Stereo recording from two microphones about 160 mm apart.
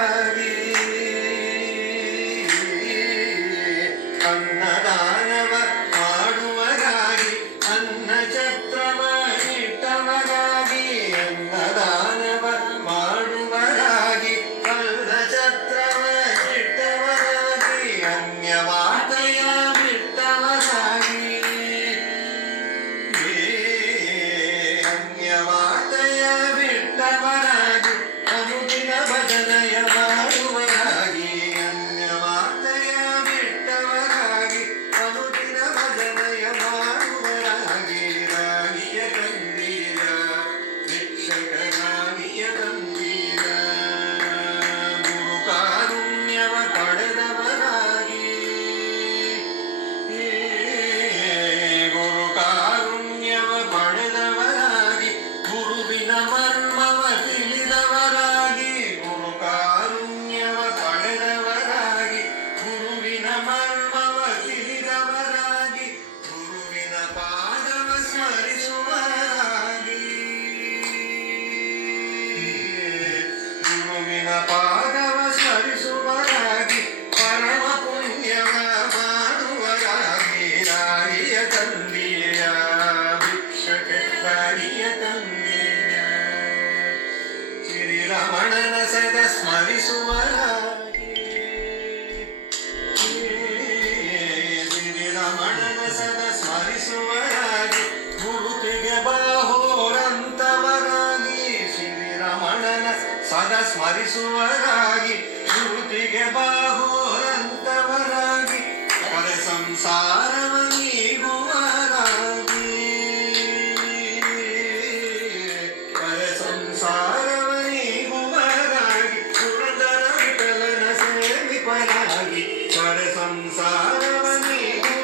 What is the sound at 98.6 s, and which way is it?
Music, 20° right (ahead or behind).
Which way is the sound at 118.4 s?
60° right (ahead or behind).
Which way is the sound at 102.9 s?
50° right (ahead or behind).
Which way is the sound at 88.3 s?
10° right (ahead or behind).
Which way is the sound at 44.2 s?
45° right (ahead or behind).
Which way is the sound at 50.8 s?
45° right (ahead or behind).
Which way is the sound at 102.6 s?
50° right (ahead or behind).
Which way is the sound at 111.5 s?
35° right (ahead or behind).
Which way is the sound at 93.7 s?
35° right (ahead or behind).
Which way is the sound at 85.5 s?
15° left (ahead or behind).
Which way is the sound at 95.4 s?
40° right (ahead or behind).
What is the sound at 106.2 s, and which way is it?
Music, 50° right (ahead or behind).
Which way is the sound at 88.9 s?
15° left (ahead or behind).